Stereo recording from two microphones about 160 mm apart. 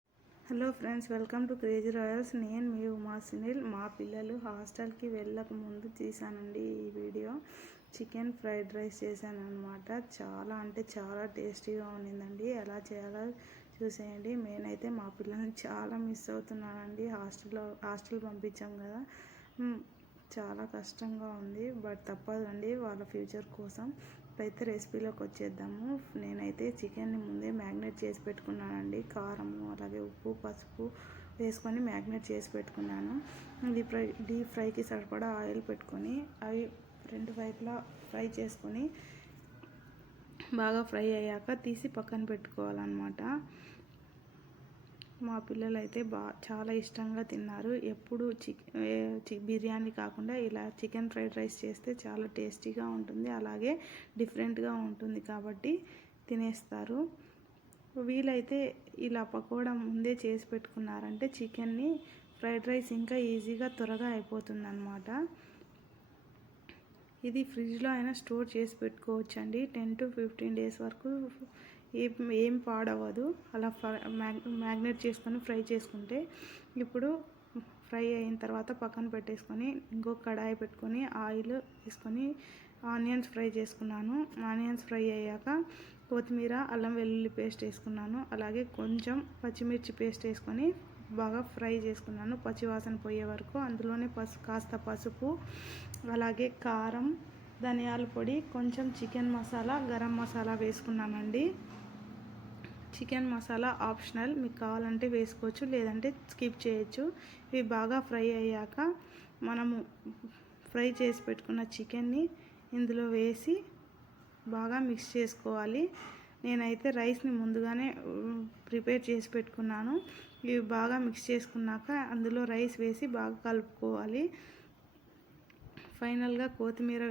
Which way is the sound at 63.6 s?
15° right (ahead or behind).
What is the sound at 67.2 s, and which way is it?
Speech, 15° right (ahead or behind).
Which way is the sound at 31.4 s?
15° right (ahead or behind).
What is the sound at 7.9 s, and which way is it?
A woman's voice, 20° right (ahead or behind).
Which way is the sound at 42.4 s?
10° right (ahead or behind).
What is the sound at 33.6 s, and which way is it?
A woman's voice, 15° right (ahead or behind).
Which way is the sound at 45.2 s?
10° right (ahead or behind).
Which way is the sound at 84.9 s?
10° right (ahead or behind).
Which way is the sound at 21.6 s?
20° right (ahead or behind).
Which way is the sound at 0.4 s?
15° right (ahead or behind).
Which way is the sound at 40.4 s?
10° right (ahead or behind).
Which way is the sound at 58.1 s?
15° right (ahead or behind).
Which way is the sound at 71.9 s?
10° right (ahead or behind).